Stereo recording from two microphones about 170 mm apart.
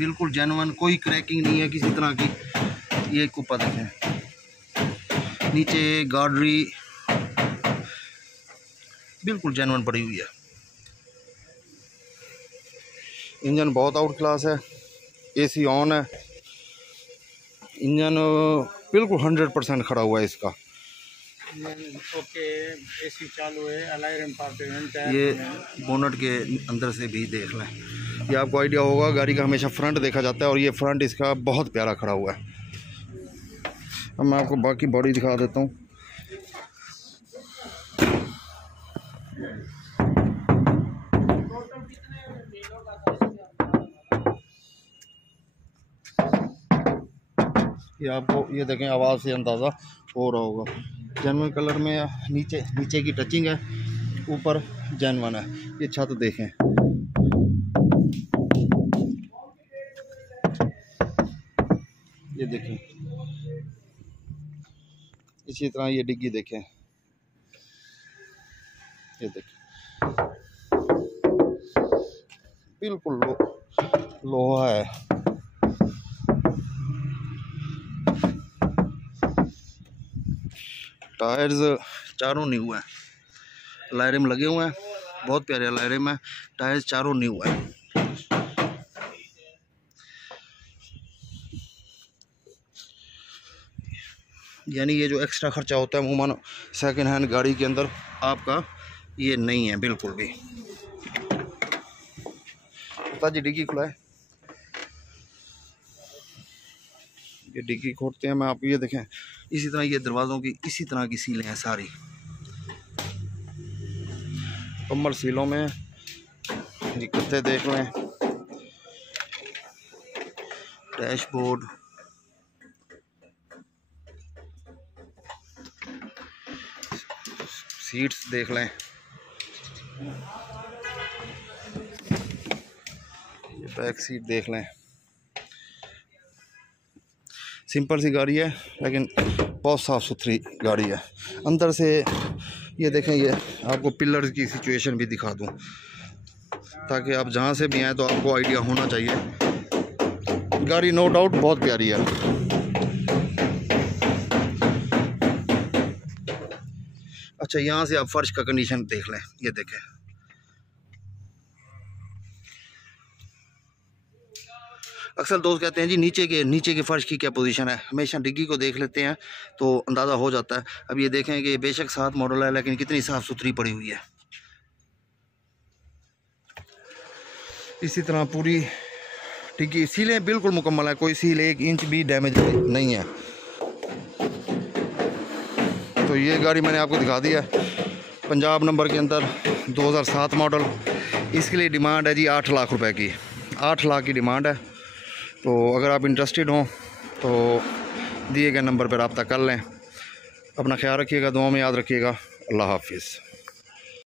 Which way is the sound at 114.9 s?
Centre (ahead or behind).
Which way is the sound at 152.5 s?
60° right (ahead or behind).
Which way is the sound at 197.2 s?
30° left (ahead or behind).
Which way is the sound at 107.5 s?
Centre (ahead or behind).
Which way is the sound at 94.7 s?
Centre (ahead or behind).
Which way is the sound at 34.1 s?
35° left (ahead or behind).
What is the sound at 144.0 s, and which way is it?
Speech, 10° right (ahead or behind).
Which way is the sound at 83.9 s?
Centre (ahead or behind).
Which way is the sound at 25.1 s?
5° left (ahead or behind).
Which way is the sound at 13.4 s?
Centre (ahead or behind).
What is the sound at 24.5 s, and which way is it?
Speech, 70° right (ahead or behind).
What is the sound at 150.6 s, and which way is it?
Speech, 10° right (ahead or behind).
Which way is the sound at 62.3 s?
5° right (ahead or behind).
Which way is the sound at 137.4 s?
5° left (ahead or behind).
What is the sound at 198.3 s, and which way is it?
Speech, centre (ahead or behind).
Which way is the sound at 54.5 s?
5° right (ahead or behind).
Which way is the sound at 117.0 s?
Centre (ahead or behind).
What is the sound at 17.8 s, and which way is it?
A man's voice, centre (ahead or behind).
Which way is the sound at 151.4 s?
20° right (ahead or behind).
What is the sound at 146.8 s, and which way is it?
Speech, 5° left (ahead or behind).